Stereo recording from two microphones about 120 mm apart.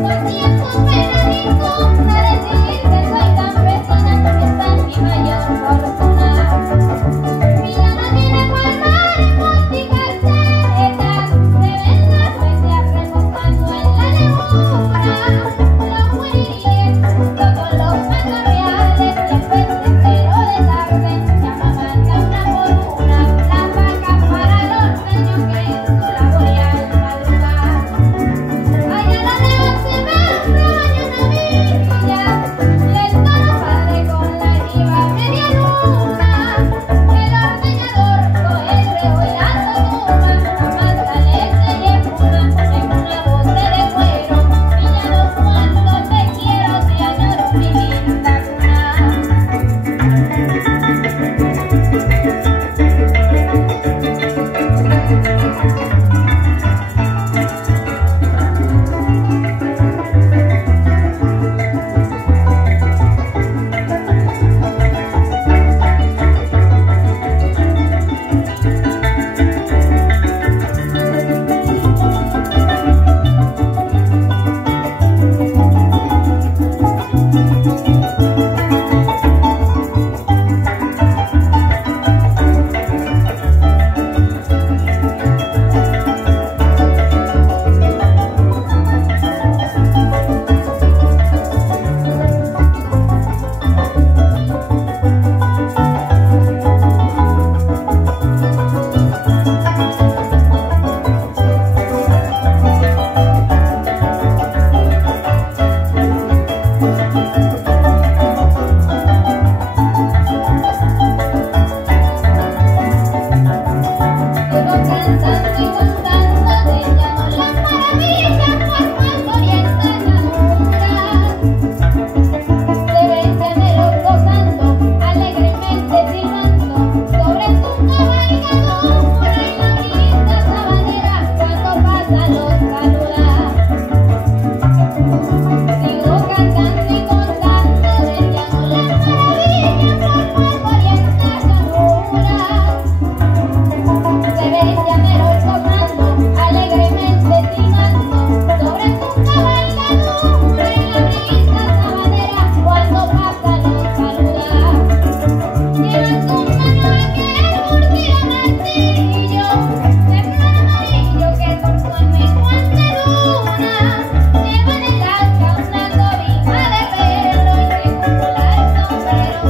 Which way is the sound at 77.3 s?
25° right (ahead or behind).